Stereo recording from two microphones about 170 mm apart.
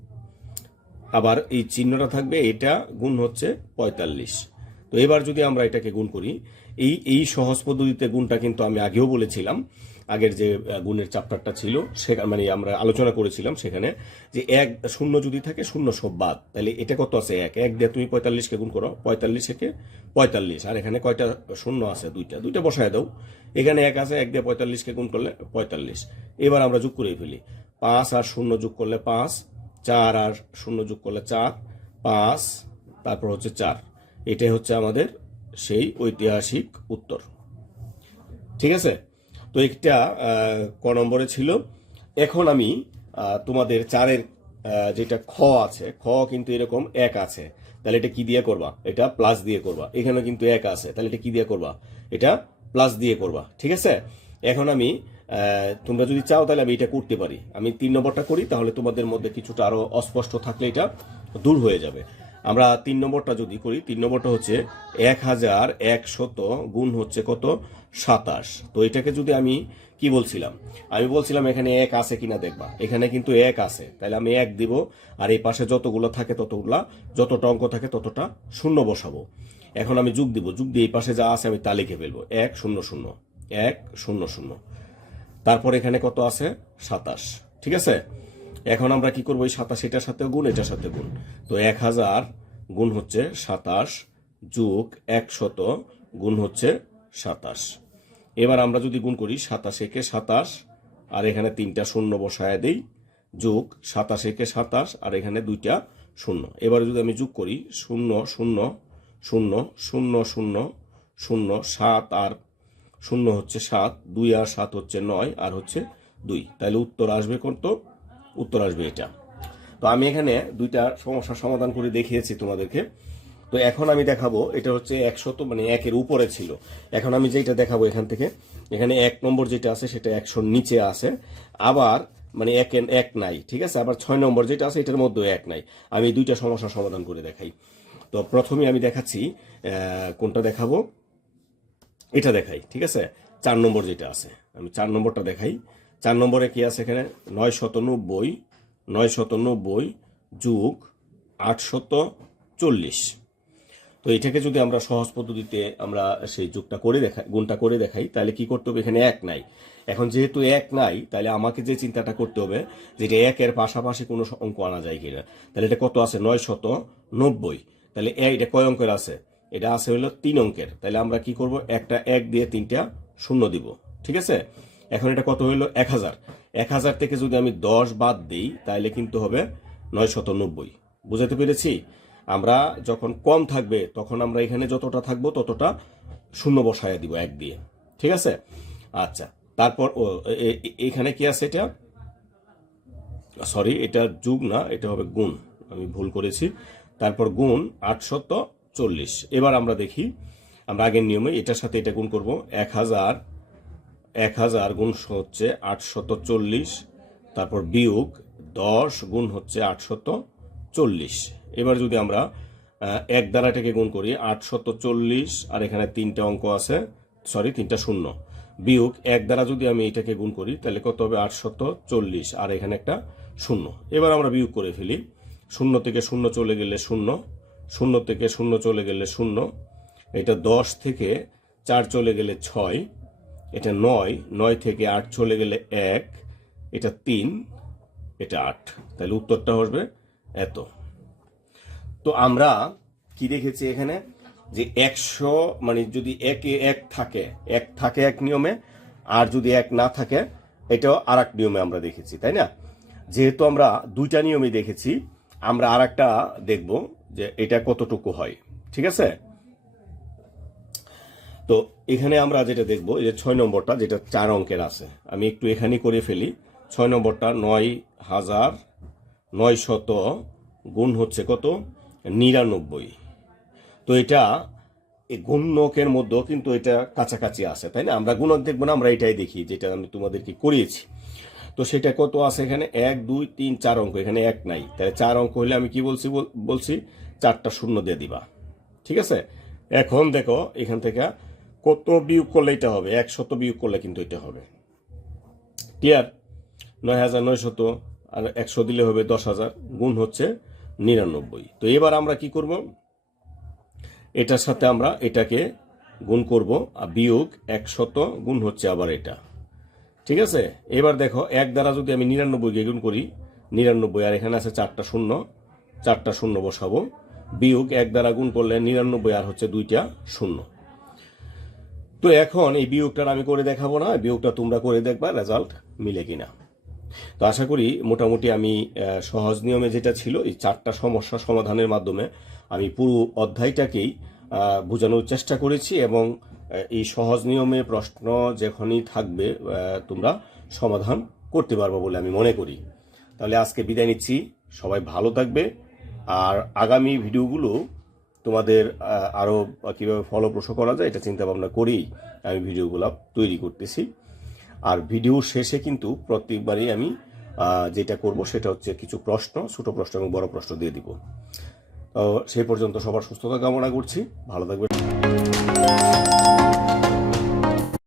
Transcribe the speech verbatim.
আবার এই চিহ্নটা থাকবে, এটা গুণ হচ্ছে পঁয়তাল্লিশ। তো এবার যদি আমরা এটাকে গুণ করি, এই এই সহজ পদ্ধতিতে গুণটা কিন্তু আমি আগেও বলেছিলাম, আগের যে গুণের চ্যাপ্টারটা ছিল সেখানে মানে আমরা আলোচনা করেছিলাম সেখানে, যে এক শূন্য যদি থাকে শূন্য সব বাদ, তাহলে এটা কত আছে এক, এক দিয়ে তুমি পঁয়তাল্লিশকে গুণ করো, পঁয়তাল্লিশ থেকে পঁয়তাল্লিশ, আর এখানে কয়টা শূন্য আছে দুইটা, দুইটা বসায় দাও, এখানে এক আছে, এক দিয়ে পঁয়তাল্লিশকে গুণ করলে পঁয়তাল্লিশ। এবার আমরা যোগ করে ফেলি, পাঁচ আর শূন্য যোগ করলে পাঁচ, চার আর শূন্য যোগ করলে চার, পাঁচ তারপর হচ্ছে চার, এটাই হচ্ছে আমাদের সেই ঐতিহাসিক উত্তর। ঠিক আছে, তো একটা ক নম্বরে ছিল। এখন আমি তোমাদের চারের যেটা খ আছে, খ কিন্তু এরকম এক আছে, তাহলে এটা কি দিয়ে করবা, এটা প্লাস দিয়ে করবা। এখানে কিন্তু এক আছে, তাহলে এটা কি দিয়ে করবা, এটা প্লাস দিয়ে করবা। ঠিক আছে, এখন আমি তোমরা যদি চাও তাহলে আমি এটা করতে পারি, আমি তিন নম্বরটা করি, তাহলে তোমাদের মধ্যে কিছুটা আরো অস্পষ্ট থাকলে এটা দূর হয়ে যাবে। আমরা তিন নম্বরটা যদি করি, তিন নম্বরটা হচ্ছে এক হাজার একশত গুণ হচ্ছে কত, সাতাশ। তো এটাকে যদি আমি কি বলছিলাম, আমি বলছিলাম এখানে এক আছে কিনা দেখবা, এখানে কিন্তু এক আছে, তাহলে আমি এক দিব, আর এই পাশে যতগুলো থাকে ততগুলা, যতটা অঙ্ক থাকে ততটা শূন্য বসাবো। এখন আমি যোগ দিব, যোগ দিয়ে এই পাশে যা আছে আমি তা লিখে ফেলবো, এক শূন্য শূন্য, এক শূন্য শূন্য, তারপর এখানে কত আছে, সাতাশ। ঠিক আছে, এখন আমরা কি করবো, এই সাতাশ এটার সাথে গুণ, এটার সাথে গুণ, তো এক হাজার গুণ হচ্ছে সাতাশ যোগ একশত গুণ হচ্ছে সাতাশ। এবার আমরা যদি গুণ করি, সাতাশ একে সাতাশ, আর এখানে তিনটা শূন্য বসায় দেই, যোগ সাতাশ একে সাতাশ, আর এখানে দুইটা শূন্য। এবার যদি আমি যোগ করি, শূন্য শূন্য শূন্য শূন্য শূন্য শূন্য, সাত আর শূন্য হচ্ছে সাত, দুই আর সাত হচ্ছে নয়, আর হচ্ছে দুই, তাহলে উত্তর আসবে কত, উত্তর আসবে এটা। তো আমি এখানে দুইটা সমস্যার সমাধান করে দেখিয়েছি তোমাদেরকে। তো এখন আমি দেখাবো, এটা হচ্ছে একশত মানে একের উপরে ছিল, এখন আমি যেটা দেখাবো এখান থেকে, এখানে এক নম্বর যেটা আছে সেটা একশোর নিচে আছে, আবার মানে এক এক নাই। ঠিক আছে, আবার ছয় নম্বর যেটা আছে এটার মধ্যেও এক নাই। আমি দুইটা সমস্যার সমাধান করে দেখাই। তো প্রথমে আমি দেখাচ্ছি, কোনটা দেখাবো, এটা দেখাই। ঠিক আছে, চার নম্বর যেটা আছে, আমি চার নম্বরটা দেখাই। চার নম্বরে কি আছে, এখানে নয় শত নব্বই, নয় শত নব্বই যোগ আটশত চল্লিশ। তো এটাকে যদি আমরা সহজ পদ্ধতিতে আমরা সেই যোগটা করে দেখাই, গুণটা করে দেখাই, তাহলে কি করতে হবে, এখানে এক নাই। এখন যেহেতু এক নাই, তাহলে আমাকে যে চিন্তাটা করতে হবে যে এটা একের পাশাপাশি কোনো অঙ্ক আনা যায় কিনা। তাহলে এটা কত আছে, নয় শত নব্বই, তাহলে এটা কয় অঙ্কের আছে, এটা আছে হলো তিন অঙ্কের। তাহলে আমরা কি করব, একটা এক দিয়ে তিনটা শূন্য দিব। ঠিক আছে, এখন এটা কত হইলো, এক হাজার। এক হাজার থেকে যদি আমি দশ বাদ দিই, তাহলে কিন্তু হবে নয় শত নব্বই। বুঝাতে পেরেছি? আমরা যখন কম থাকবে তখন আমরা এখানে যতটা থাকবো ততটা শূন্য বসায় দিব এক দিয়ে। ঠিক আছে, আচ্ছা, তারপর এখানে কি আছে, এটা সরি এটা যুগ না, এটা হবে গুণ, আমি ভুল করেছি। তারপর গুণ আটশত চল্লিশ। এবার আমরা দেখি, আমরা আগের নিয়মে এটার সাথে এটা গুণ করব। এক হাজার এক হাজার গুণ হচ্ছে আটশত চল্লিশ, তারপর বিয়োগ দশ গুণ হচ্ছে আটশত চল্লিশ। এবার যদি আমরা এক দ্বারা এটাকে গুণ করি, আটশত চল্লিশ আর এখানে তিনটা অঙ্ক আছে, সরি তিনটা শূন্য, বিয়োগ এক দ্বারা যদি আমি এটাকে গুণ করি তাহলে কত হবে আটশত চল্লিশ আর এখানে একটা শূন্য। এবার আমরা বিয়োগ করে ফেলি, শূন্য থেকে শূন্য চলে গেলে শূন্য, শূন্য থেকে শূন্য চলে গেলে শূন্য, এটা দশ থেকে চার চলে গেলে ছয়, এটা নয়, নয় থেকে আট চলে গেলে এক, এটা তিন, এটা আট। তাহলে উত্তরটা হবে এত। তো আমরা কি দেখেছি এখানে যে একশো মানে যদি একে এক থাকে, এক থাকে এক নিয়মে, আর যদি এক না থাকে এটাও আর এক নিয়মে আমরা দেখেছি, তাই না? যেহেতু আমরা দুইটা নিয়মে দেখেছি, আমরা আর একটা দেখব যে এটা কতটুকু হয়, ঠিক আছে? তো এখানে আমরা যেটা দেখবো, এই যে ছয় নম্বরটা যেটা চার অঙ্কের আছে, আমি একটু এখানে করে ফেলি। ছয় নম্বরটা নয় হাজার নয় শত গুণ হচ্ছে কত নিরানব্বই। তো এটা গুণকের মধ্যেও কিন্তু এটা কাছাকাছি আছে, তাই না? আমরা গুণক দেখবো না, আমরা এটাই দেখি যেটা আমি তোমাদেরকে করিয়েছি। তো সেটা কত আছে এখানে, এক দুই তিন চার অঙ্ক, এখানে এক নাই, তাহলে চার অঙ্ক হলে আমি কি বলছি বলছি চারটা শূন্য দিয়ে দিবা, ঠিক আছে? এখন দেখো এখান থেকে কত বিয়োগ করলে এটা হবে, একশত বিয়োগ করলে কিন্তু এটা হবে, ক্লিয়ার? নয় হাজার নয় শত আর একশো দিলে হবে দশ হাজার, গুণ হচ্ছে নিরানব্বই। তো এবার আমরা কি করব, এটার সাথে আমরা এটাকে গুণ করব, আর বিয়োগ একশত গুণ হচ্ছে আবার এটা, ঠিক আছে? এবার দেখো এক দ্বারা যদি আমি নিরানব্বইকে গুণ করি, নিরানব্বই আর এখানে আছে চারটা শূন্য, চারটা শূন্য বসাবো, বিয়োগ এক দ্বারা গুণ করলে নিরানব্বই আর হচ্ছে দুইটা শূন্য। তো এখন এই বিয়োগটা আমি করে দেখাবো না, বিয়োগটা তোমরা করে দেখবা রেজাল্ট মিলে কিনা। তো আশা করি মোটামুটি আমি সহজ নিয়মে যেটা ছিল এই চারটা সমস্যা সমাধানের মাধ্যমে আমি পুরো অধ্যায়টাকেই বোঝানোর চেষ্টা করেছি, এবং এই সহজ নিয়মে প্রশ্ন যখনই থাকবে তোমরা সমাধান করতে পারবো বলে আমি মনে করি। তাহলে আজকে বিদায় নিচ্ছি, সবাই ভালো থাকবে। আর আগামী ভিডিওগুলো তোমাদের আরও কীভাবে ফলপ্রসূ করা যায় এটা চিন্তা ভাবনা করেই আমি ভিডিওগুলো তৈরি করতেছি। আর ভিডিও শেষে কিন্তু প্রত্যেকবারই আমি যেটা করব সেটা হচ্ছে কিছু প্রশ্ন, ছোট প্রশ্ন এবং বড় প্রশ্ন দিয়ে দিব। তো সেই পর্যন্ত সবার সুস্থতা কামনা করছি, ভালো থাকবে।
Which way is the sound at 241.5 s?
40° left (ahead or behind).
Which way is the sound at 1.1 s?
50° left (ahead or behind).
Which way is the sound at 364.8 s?
Centre (ahead or behind).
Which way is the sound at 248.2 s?
5° left (ahead or behind).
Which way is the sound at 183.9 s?
40° left (ahead or behind).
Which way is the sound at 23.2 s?
45° left (ahead or behind).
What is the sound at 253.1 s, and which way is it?
Speech, 15° left (ahead or behind).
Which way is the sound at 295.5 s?
35° left (ahead or behind).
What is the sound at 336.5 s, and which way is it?
Speech, 45° left (ahead or behind).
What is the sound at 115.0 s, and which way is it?
Speech, 45° left (ahead or behind).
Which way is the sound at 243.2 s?
20° left (ahead or behind).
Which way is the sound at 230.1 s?
40° left (ahead or behind).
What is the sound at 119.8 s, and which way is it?
Speech, 20° left (ahead or behind).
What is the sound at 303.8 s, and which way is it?
Speech, 35° left (ahead or behind).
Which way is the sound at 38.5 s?
40° left (ahead or behind).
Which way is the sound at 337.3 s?
25° left (ahead or behind).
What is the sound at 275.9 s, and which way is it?
Speech, 40° left (ahead or behind).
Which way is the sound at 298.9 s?
35° left (ahead or behind).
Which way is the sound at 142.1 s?
40° left (ahead or behind).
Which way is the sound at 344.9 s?
5° left (ahead or behind).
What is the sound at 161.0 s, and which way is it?
Speech, 35° left (ahead or behind).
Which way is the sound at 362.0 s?
20° left (ahead or behind).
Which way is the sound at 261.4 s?
45° left (ahead or behind).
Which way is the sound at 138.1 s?
45° left (ahead or behind).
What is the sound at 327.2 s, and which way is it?
Speech, 35° left (ahead or behind).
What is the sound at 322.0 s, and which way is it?
Speech, 35° left (ahead or behind).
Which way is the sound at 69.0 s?
45° left (ahead or behind).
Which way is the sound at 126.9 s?
30° left (ahead or behind).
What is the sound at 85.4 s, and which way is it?
A man's voice, 45° left (ahead or behind).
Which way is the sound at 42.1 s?
25° left (ahead or behind).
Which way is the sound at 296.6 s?
35° left (ahead or behind).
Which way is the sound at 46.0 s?
45° left (ahead or behind).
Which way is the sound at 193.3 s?
40° left (ahead or behind).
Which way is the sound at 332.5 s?
25° left (ahead or behind).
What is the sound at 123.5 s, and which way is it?
Speech, 25° left (ahead or behind).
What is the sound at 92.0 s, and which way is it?
Speech, 45° left (ahead or behind).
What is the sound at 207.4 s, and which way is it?
A man's voice, 40° left (ahead or behind).